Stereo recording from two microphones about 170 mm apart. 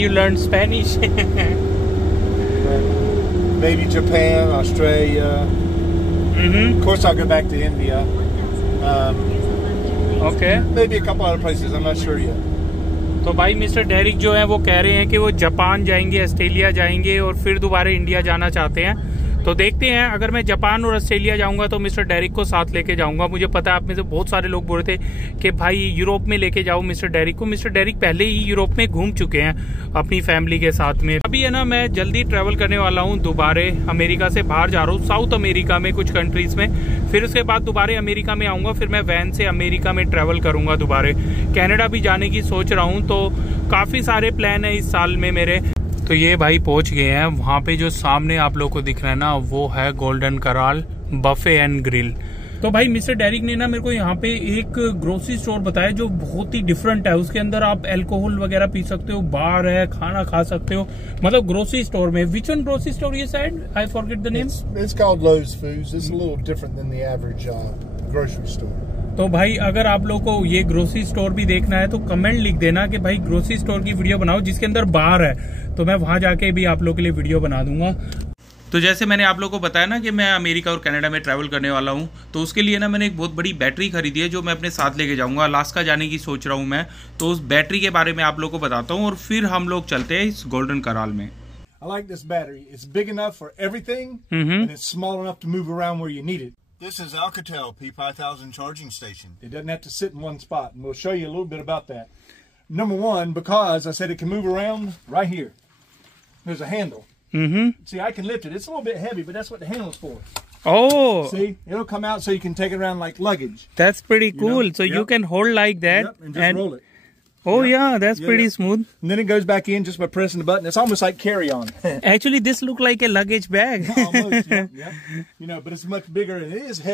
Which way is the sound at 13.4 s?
30° right (ahead or behind).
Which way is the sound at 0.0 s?
5° right (ahead or behind).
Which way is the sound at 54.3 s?
5° left (ahead or behind).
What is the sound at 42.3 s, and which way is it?
Speech, 10° right (ahead or behind).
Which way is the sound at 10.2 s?
10° right (ahead or behind).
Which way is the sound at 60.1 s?
10° right (ahead or behind).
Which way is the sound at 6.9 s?
15° left (ahead or behind).